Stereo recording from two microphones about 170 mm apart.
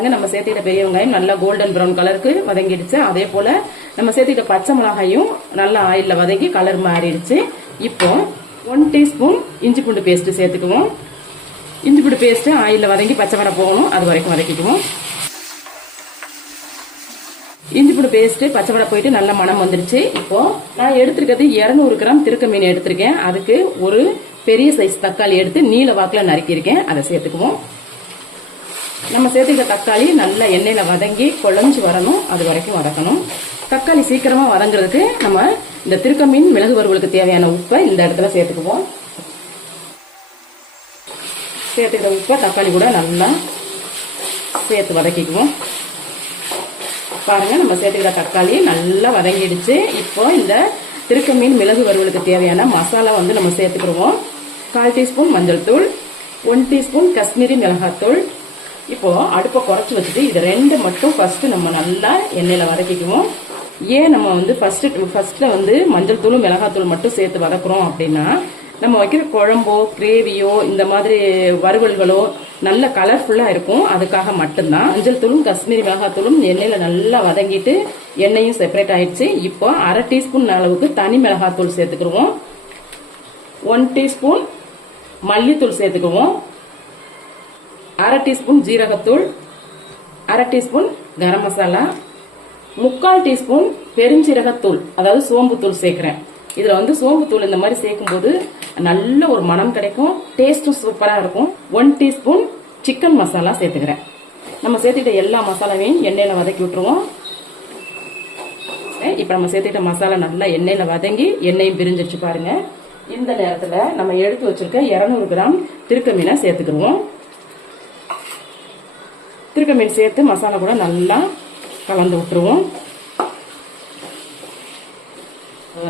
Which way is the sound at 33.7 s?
60° left (ahead or behind).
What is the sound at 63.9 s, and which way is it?
A woman's voice, 55° left (ahead or behind).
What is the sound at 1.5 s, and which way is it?
A woman's voice, 60° left (ahead or behind).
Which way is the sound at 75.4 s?
50° left (ahead or behind).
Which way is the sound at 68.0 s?
55° left (ahead or behind).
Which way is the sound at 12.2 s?
70° left (ahead or behind).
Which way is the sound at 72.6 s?
55° left (ahead or behind).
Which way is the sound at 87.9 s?
55° left (ahead or behind).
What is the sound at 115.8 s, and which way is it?
A woman's voice, 50° left (ahead or behind).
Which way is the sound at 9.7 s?
60° left (ahead or behind).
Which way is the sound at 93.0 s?
40° left (ahead or behind).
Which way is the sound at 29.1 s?
50° left (ahead or behind).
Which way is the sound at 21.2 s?
70° left (ahead or behind).